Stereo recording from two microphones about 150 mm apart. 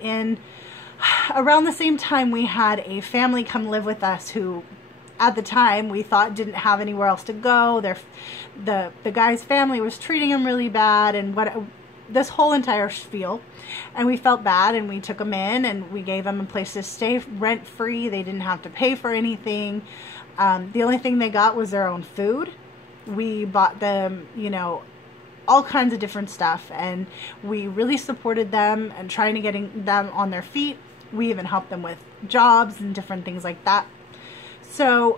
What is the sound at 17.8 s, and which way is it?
A woman's voice, 15° left (ahead or behind).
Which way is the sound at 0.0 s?
15° left (ahead or behind).